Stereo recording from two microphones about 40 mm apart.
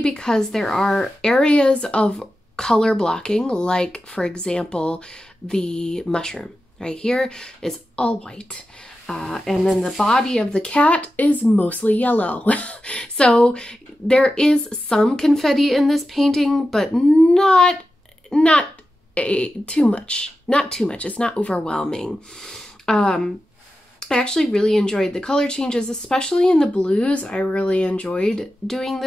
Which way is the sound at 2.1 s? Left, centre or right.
Centre.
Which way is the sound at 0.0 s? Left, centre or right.
Centre.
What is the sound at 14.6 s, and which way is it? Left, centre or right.
Speech, centre.